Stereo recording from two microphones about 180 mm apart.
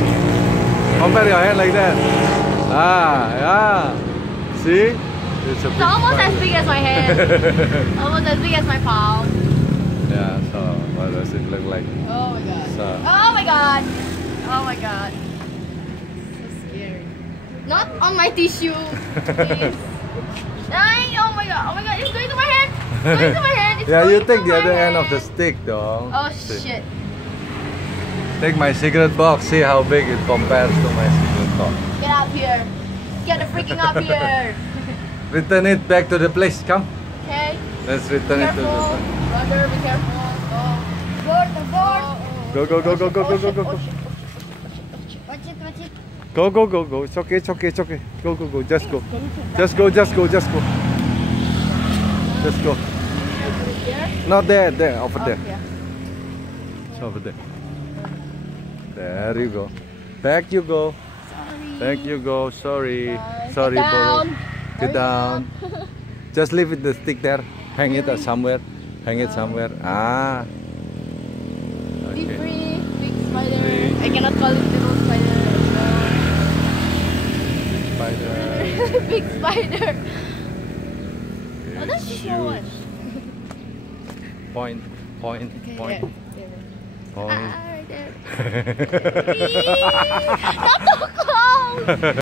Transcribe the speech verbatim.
Compare your hand like that. Ah, yeah. See? It's, a it's almost spider. as big as my hand. Almost as big as my palm. Yeah, so what does it look like? Oh my god. So. Oh my god. Oh my god. So scary. Not on my tissue. Please. Oh my god. Oh my god. It's going to my hand. It's going to my hand. It's yeah, you take the other hand. end of the stick though. Oh see. shit. Take my cigarette box. See how big it compares to my cigarette box. Get out here. Get the freaking up here. Return it back to the place. Come. Okay. Let's return it to the place. Brother, be careful. Go. Go, go, go, go, go, go, go, go, go. Watch it, watch it. Go, go, go, go. It's okay, it's okay, it's okay. Go, go, go. Just go. Just go, just go, just go. Just go. Not there, there, over there. It's over there. There you go. Back you go. Back you go. Sorry. Sorry, Boro. Get down. Just leave it the stick there. Hang it somewhere. Hang it somewhere. Ah. Okay. Be free, big spider. Free. I cannot call it little spider. Spider. Big spider. Oh, that's just so much. Point, point, okay, point. Yeah. Yeah. Point. Ah, right there. Not so close.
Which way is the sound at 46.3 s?
5° left (ahead or behind).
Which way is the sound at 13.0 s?
35° left (ahead or behind).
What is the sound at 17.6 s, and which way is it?
A woman's voice, 45° left (ahead or behind).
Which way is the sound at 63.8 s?
25° left (ahead or behind).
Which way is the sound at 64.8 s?
15° left (ahead or behind).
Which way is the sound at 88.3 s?
10° left (ahead or behind).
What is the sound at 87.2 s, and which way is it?
Speech, 50° left (ahead or behind).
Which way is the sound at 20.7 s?
10° left (ahead or behind).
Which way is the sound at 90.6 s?
30° left (ahead or behind).